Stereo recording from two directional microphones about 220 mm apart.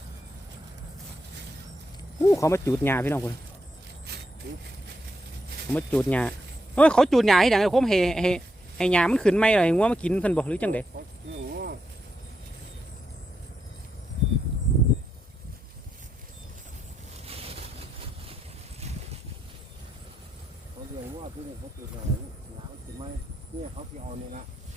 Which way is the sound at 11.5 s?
45° right (ahead or behind).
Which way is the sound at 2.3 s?
15° left (ahead or behind).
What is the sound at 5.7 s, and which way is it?
Speech, 5° left (ahead or behind).